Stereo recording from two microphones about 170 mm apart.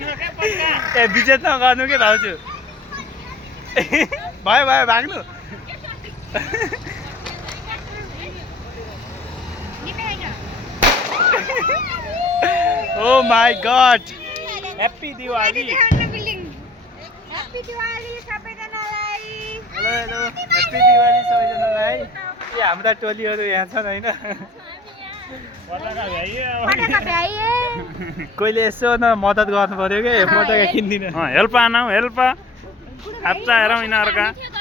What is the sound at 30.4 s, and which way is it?
Speech, 25° left (ahead or behind).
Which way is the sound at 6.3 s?
15° right (ahead or behind).